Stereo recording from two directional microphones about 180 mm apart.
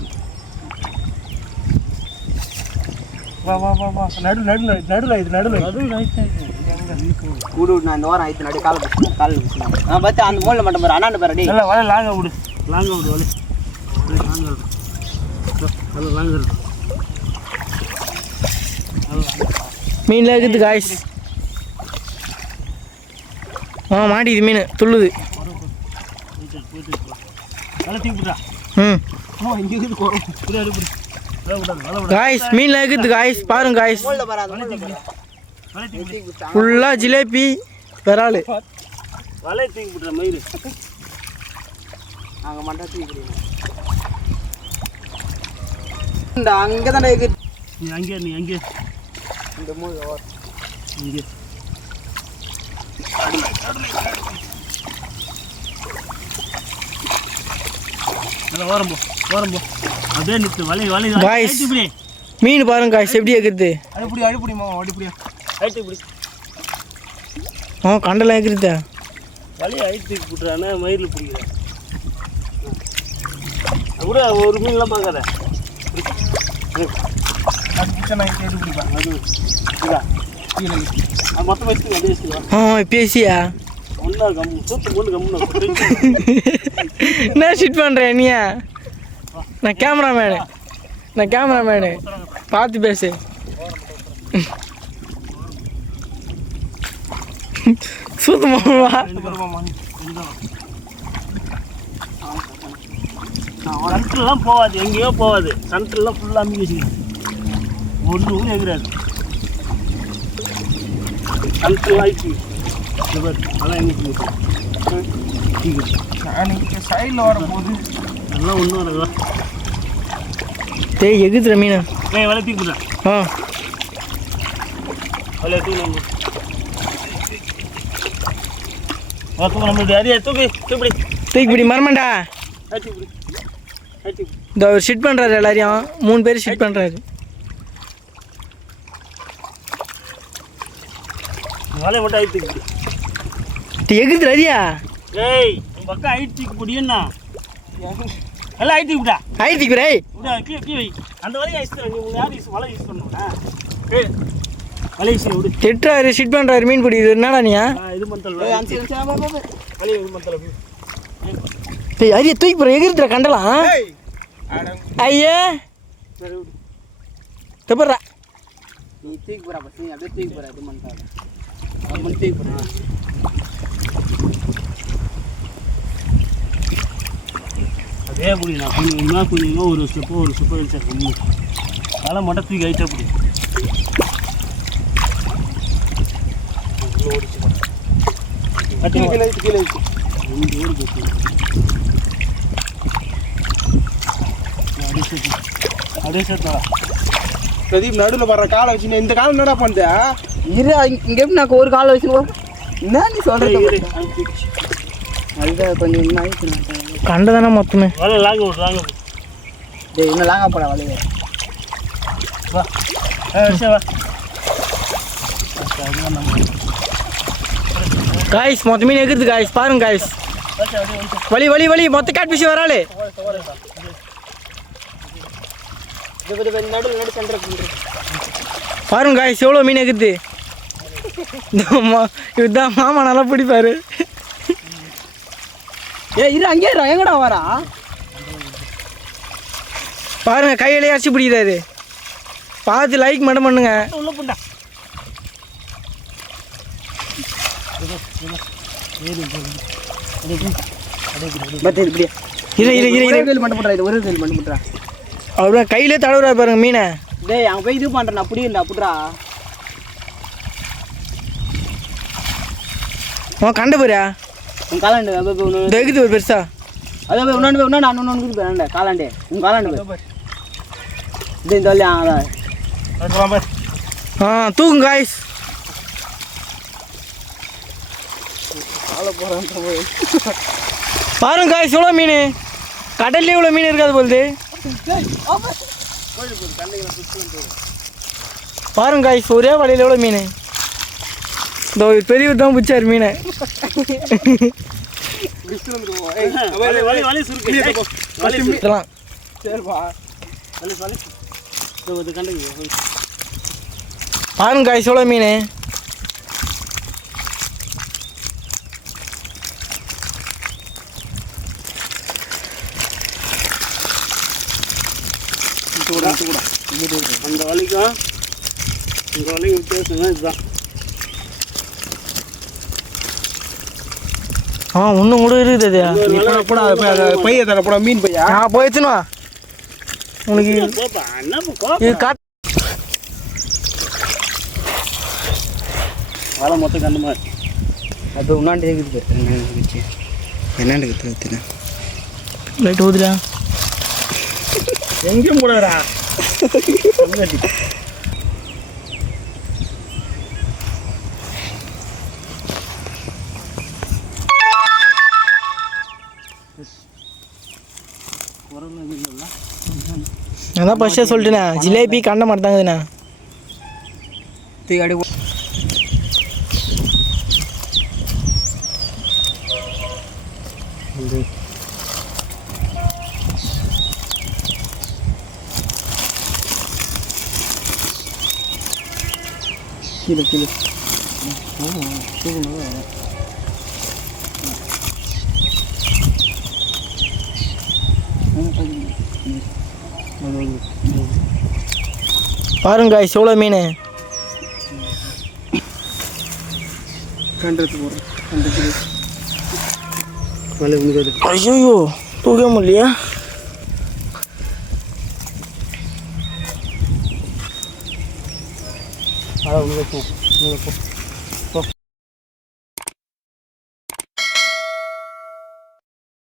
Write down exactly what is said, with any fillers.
வா வா வா வா நடு நடு நடுல இது நடுல நடுல நைட் எங்க கூடு நான் இந்த வாரம் ஐத்து நடு கால புடிச்சு கால்ல புடிச்சு நான் பாத்து அந்த மூலைல மட்டும் பாரு அண்ணாண்ட பாரு டேய் இல்ல வலை லாங்க விடு லாங்க விடு வலை லாங்க விடு வலை லாங்க விடு மீன் இருக்குது गाइस ஆ மாட்டிது மீன் துள்ளுது வலை தீப்புடா ம் ஓ இங்க இருக்குது கோர புடி அடி புடி गाइस மீன் இருக்குது गाइस பாருங்க गाइस ஃபுல்லா ஜிலேபி விரால் வலை தூக்கி விடுற மயிர் அங்க மண்டா தூக்கி இந்த அங்க தான் இருக்கு நீ அங்க நீ அங்க இந்த மூல வா இங்க நல்லா ஓரம் போ ஓரம் போ அப்படியே நித்து வலை வலை गाइस மீன் பாருங்க गाइस எப்படி இருக்குது அடிப்புடி அடிப்புடிமா அடிப்புடியா ஹைட் இப்படி ஆ கண்டல இருக்குதா வலை ஹைட் தூக்கி புட்றானே மயிர்ல பிடிக்குற அப்படியே ஒரு மீன்லாம் பார்க்காத அது கிட்ட நான் கேட்டு பிடிப்பா அது இதா கீழ அது மொத்தம் வெச்சு அப்படியே வெச்சுவா ஆ பேசியா ஒண்ணா கம் சுத்து மூணு கம்முன நான் ஷூட் பண்றேன் நீயா நான் கேமராமேன் நான் கேமராமேன் பார்த்து பேசு சுத்தமா சென்டர்லாம் போகாது எங்கேயோ போகாது சென்டர்லாம் ஃபுல்லாக அம்மி வச்சுக்கணும் ஒன்று ஊர் எகிறாது சென்டர் ஆயிடுச்சு நல்லா எங்கே நான் இங்கே சைடில் வரும்போது நல்லா ஒன்றும் வரா டேய் எகுதுற மீனா டேய் வலை தூக்கிடுறா ஆ வலை தூக்கு வா தூக்கு நம்ம அரியா தூக்கு தூக்கு தூக்கி பிடி மரமண்டா தூக்கி பிடி தூக்கி இந்த ஷிட் பண்றாரு எல்லாரையும் மூணு பேர் ஷிட் பண்றாரு வலை மட்டும் ஆயிட்டு தூக்கி டேய் எகுதுற அரியா ஏய் உன் பக்கம் ஆயிட்டு தூக்கி பிடியேன்னா எல்லாம் ஐட்டி விடா ஐட்டி விடா விடா கீ கீ வை அந்த வலையை ஐஸ்தற நீ யார் இஸ் வலை யூஸ் பண்ணுவா ஏய் வலை யூஸ் விடு திட்றாரு ஷிட் பண்றாரு மீன் பிடி இது என்னடா நீ இது மந்தல ஏய் அந்த சேமா போ வலை இது மந்தல ஏய் அரிய தூக்கி போற எகிரதுற கண்டலாம் ஏய் ஐயே சரி விடு தப்பறா நீ தூக்கி போற பஸ் நீ அப்படியே தூக்கி போற இது மந்தல அது மந்தி போற அதே புடி நான் கொஞ்சமாக கொஞ்சமாக ஒரு ஸ்டெப்போ ஒரு ஸ்டெப்போ வச்சிருக்கேன் அதெல்லாம் மட்டும் தூக்கி ஆகிட்டா புடி கீழே கீழே கீழே ரெண்டு ஓடி போச்சு அதே சேர்த்து அதே சேர்த்தா பிரதீப் நடுவில் வர்ற காலை வச்சு இந்த காலம் என்னடா பண்ணுற இரு இங்கே எப்படி நான் ஒரு காலை வச்சுருவோம் என்ன நீ சொல்கிறது அதுதான் கொஞ்சம் ஆயிடுச்சு கண்டதானே மொத்தமே வலை லாங்க விடு லாங்க டேய் இன்னும் லாங்க போடா வலையை வா ஏ வா गाइस மொத்த மீன் எகுது गाइस பாருங்க गाइस வலி வலி வலி மொத்த கேட் ஃபிஷ் வராலே நடு நடு சென்டர் பாருங்க காய்ஸ் எவ்வளோ மீன் இருக்குது. இதுதான் மாமா நல்லா பிடிப்பாரு. ஏ இரு அங்கே எங்கடா வரா பாருங்க, கையிலே அரிசி பிடிக்கிறாரு. பார்த்து லைக் மட்டும் பண்ணுங்க. உள்ள புண்டா அப்படியே கையிலே தடவுறா பாருங்க மீனை. டேய் அங்கே போய் இது பண்ணுறேன் அப்படி இல்லை அப்படிடா. அவன் கண்டு போறியா உன் காலாண்டு இருக்குது ஒரு பெருசா. அதே போய் இன்னொன்று போய் இன்னொன்று ஒன்று ஒன்று போய் காலாண்டு உன் காலாண்டு போய் இந்த சொல்லி ஆ தூக்குங்க காய்ஸ். பாருங்க காய்ஸ் எவ்வளோ மீன். கடல்லே இவ்வளோ மீன் இருக்காது போகுது. பாருங்க காய்ஸ் ஒரே வலையில் எவ்வளோ மீன். இந்த பெரியவர் தான் பிடிச்சார் மீனை. பாருங்க காய்ஸ் எவ்வளோ மீன். அந்த வலிக்கும் இந்த வலிக்கும் வித்தியாசம் இதுதான். ஆ ஒன்றும் கூட இருக்குது. பைய தர போட மீன் பையா ஆ போயிடுச்சுனா உனக்கு இது காட்டு வலை மொத்தம் கண்டு மாதிரி அது உன்னாண்டு இருக்குது. என்னண்டு இருக்குது லைட் ஊதுடா எங்கேயும் போடுறா. அதான் ஃபஸ்ட்டே சொல்லிட்டேண்ணா ஜிலேபி கண்ட மாட்டாங்குதுண்ணா. தூக்கி அடி கீழே கீழே பாருங்க காய்ஸ் எவ்வளோ மீன். ஐயோ தூக்க முடியலையா.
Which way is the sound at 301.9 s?
35° left (ahead or behind).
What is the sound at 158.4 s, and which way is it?
Speech, 40° right (ahead or behind).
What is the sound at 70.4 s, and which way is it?
Speech, 30° left (ahead or behind).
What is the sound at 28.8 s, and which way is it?
Speech, 15° left (ahead or behind).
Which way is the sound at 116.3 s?
25° left (ahead or behind).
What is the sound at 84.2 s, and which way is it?
Speech, 20° left (ahead or behind).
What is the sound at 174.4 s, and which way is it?
Boat, centre (ahead or behind).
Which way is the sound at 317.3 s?
40° left (ahead or behind).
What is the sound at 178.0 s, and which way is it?
Speech, 5° left (ahead or behind).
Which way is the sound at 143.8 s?
10° left (ahead or behind).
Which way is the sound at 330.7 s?
45° left (ahead or behind).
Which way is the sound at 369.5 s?
90° left.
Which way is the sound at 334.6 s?
20° right (ahead or behind).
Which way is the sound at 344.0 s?
5° left (ahead or behind).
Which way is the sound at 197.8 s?
30° left (ahead or behind).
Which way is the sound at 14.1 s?
10° right (ahead or behind).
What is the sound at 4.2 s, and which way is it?
Speech, 35° left (ahead or behind).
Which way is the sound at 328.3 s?
15° left (ahead or behind).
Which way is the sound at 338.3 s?
40° left (ahead or behind).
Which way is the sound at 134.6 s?
Centre (ahead or behind).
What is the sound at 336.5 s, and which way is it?
Speech, 5° left (ahead or behind).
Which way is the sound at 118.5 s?
25° left (ahead or behind).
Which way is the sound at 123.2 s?
20° left (ahead or behind).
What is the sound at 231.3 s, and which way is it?
Speech, centre (ahead or behind).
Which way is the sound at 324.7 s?
15° left (ahead or behind).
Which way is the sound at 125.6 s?
30° left (ahead or behind).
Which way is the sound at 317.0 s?
15° left (ahead or behind).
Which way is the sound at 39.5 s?
40° left (ahead or behind).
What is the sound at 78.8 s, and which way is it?
Speech, centre (ahead or behind).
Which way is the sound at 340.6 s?
70° left (ahead or behind).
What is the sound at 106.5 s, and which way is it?
Speech, 15° left (ahead or behind).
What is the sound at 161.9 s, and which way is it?
Speech, 15° left (ahead or behind).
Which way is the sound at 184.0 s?
5° left (ahead or behind).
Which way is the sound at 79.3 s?
5° right (ahead or behind).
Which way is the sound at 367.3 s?
90° left.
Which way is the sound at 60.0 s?
20° left (ahead or behind).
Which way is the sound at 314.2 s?
35° left (ahead or behind).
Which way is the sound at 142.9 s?
40° left (ahead or behind).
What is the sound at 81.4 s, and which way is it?
Speech, 20° left (ahead or behind).